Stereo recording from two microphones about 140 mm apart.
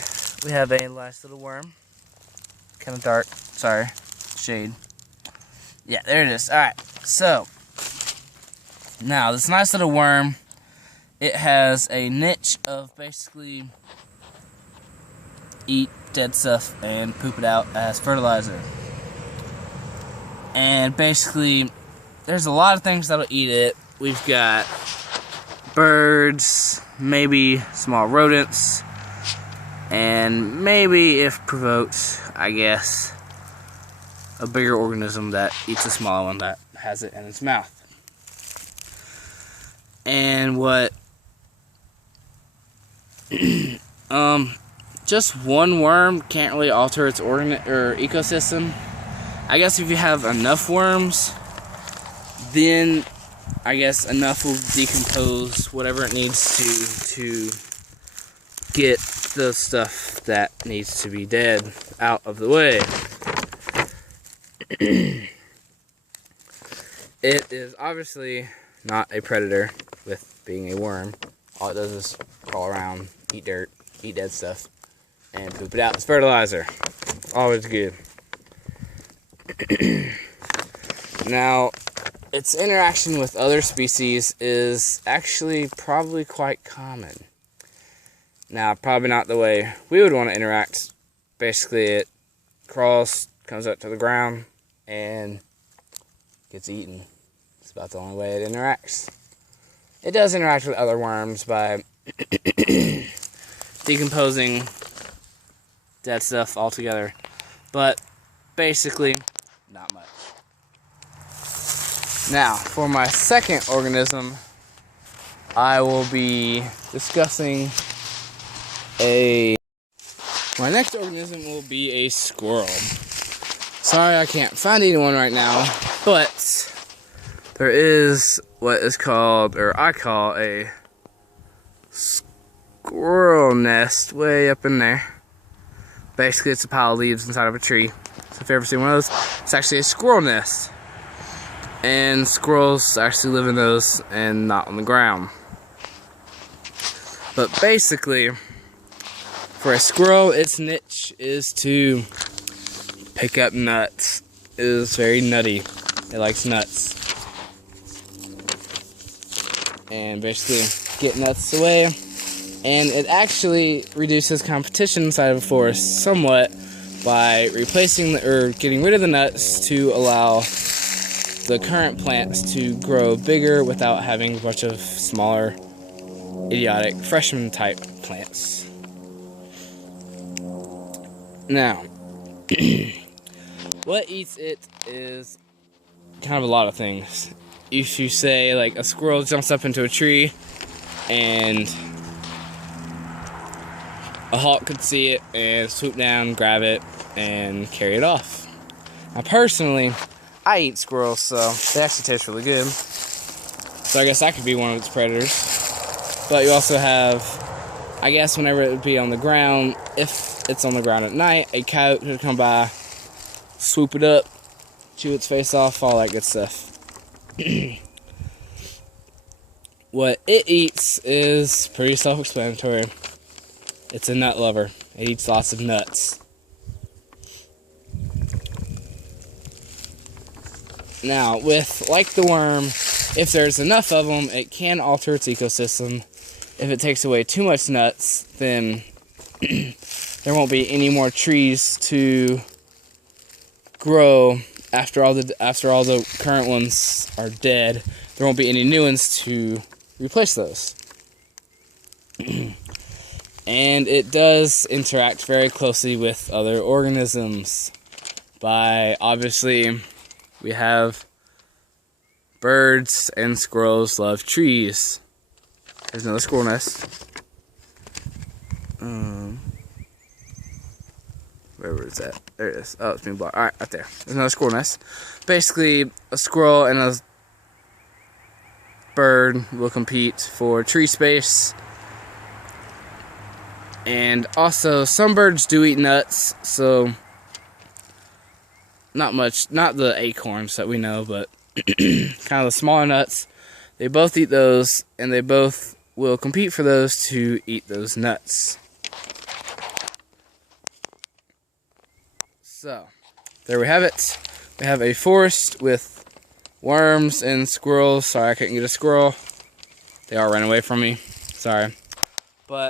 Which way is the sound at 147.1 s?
15° right (ahead or behind).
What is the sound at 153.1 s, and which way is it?
Speech, 35° right (ahead or behind).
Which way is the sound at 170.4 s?
90° left.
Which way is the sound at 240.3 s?
60° right (ahead or behind).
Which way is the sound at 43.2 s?
30° right (ahead or behind).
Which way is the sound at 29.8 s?
15° right (ahead or behind).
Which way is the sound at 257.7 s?
50° left (ahead or behind).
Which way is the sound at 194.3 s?
65° right (ahead or behind).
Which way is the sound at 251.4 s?
90° left.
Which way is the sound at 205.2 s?
75° left (ahead or behind).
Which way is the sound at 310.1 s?
40° right (ahead or behind).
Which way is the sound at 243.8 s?
70° right (ahead or behind).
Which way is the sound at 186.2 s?
45° right (ahead or behind).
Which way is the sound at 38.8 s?
50° left (ahead or behind).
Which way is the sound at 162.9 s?
35° right (ahead or behind).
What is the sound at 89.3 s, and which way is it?
Speech, 15° right (ahead or behind).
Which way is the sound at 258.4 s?
50° right (ahead or behind).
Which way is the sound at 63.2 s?
20° right (ahead or behind).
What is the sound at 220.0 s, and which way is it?
Speech, 55° right (ahead or behind).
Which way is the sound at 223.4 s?
45° left (ahead or behind).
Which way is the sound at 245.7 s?
60° right (ahead or behind).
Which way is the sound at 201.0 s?
20° right (ahead or behind).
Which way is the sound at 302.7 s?
30° right (ahead or behind).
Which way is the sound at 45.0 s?
40° right (ahead or behind).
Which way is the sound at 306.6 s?
25° right (ahead or behind).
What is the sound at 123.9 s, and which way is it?
Speech, 35° right (ahead or behind).